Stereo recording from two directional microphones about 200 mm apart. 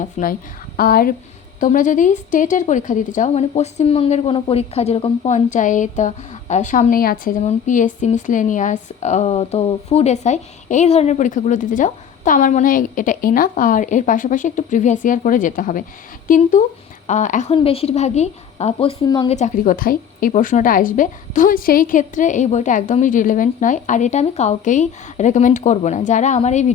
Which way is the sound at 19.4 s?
40° left (ahead or behind).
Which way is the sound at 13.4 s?
45° left (ahead or behind).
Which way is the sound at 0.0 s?
45° left (ahead or behind).